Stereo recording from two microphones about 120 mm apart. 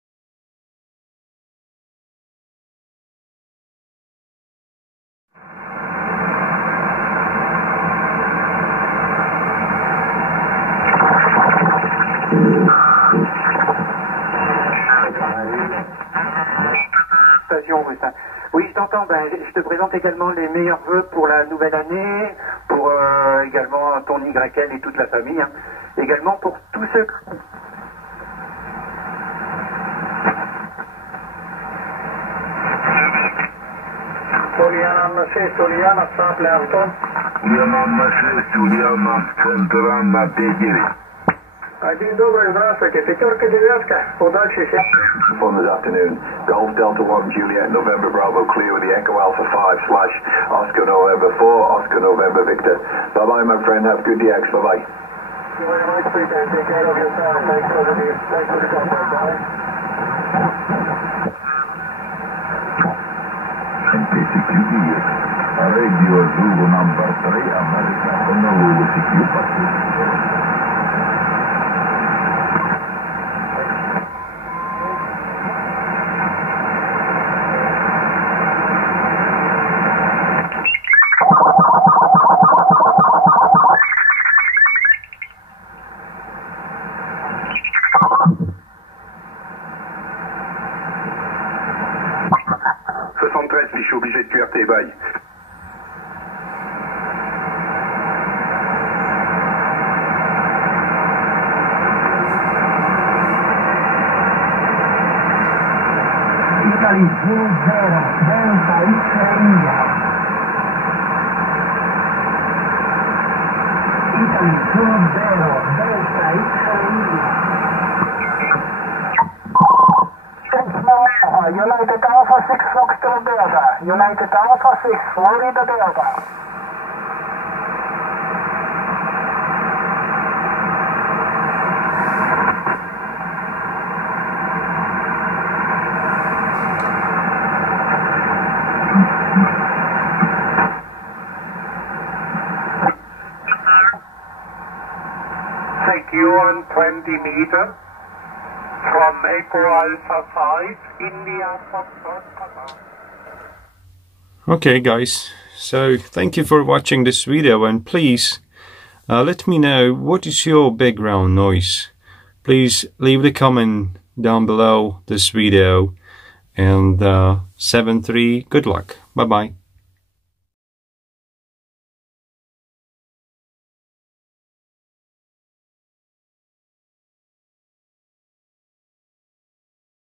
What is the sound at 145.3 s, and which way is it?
Radio, 35° right (ahead or behind).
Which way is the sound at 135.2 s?
30° right (ahead or behind).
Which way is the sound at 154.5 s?
5° right (ahead or behind).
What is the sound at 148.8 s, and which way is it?
Radio, 30° right (ahead or behind).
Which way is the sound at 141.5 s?
35° right (ahead or behind).